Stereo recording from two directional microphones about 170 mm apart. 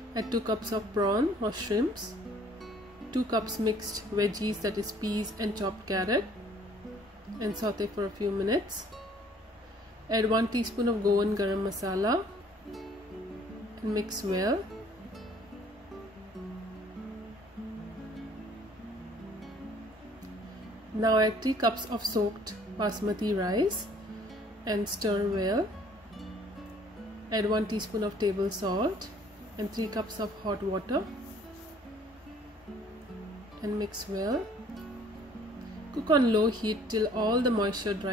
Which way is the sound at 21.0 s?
20° right (ahead or behind).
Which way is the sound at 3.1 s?
25° right (ahead or behind).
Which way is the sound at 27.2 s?
25° right (ahead or behind).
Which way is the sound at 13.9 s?
20° right (ahead or behind).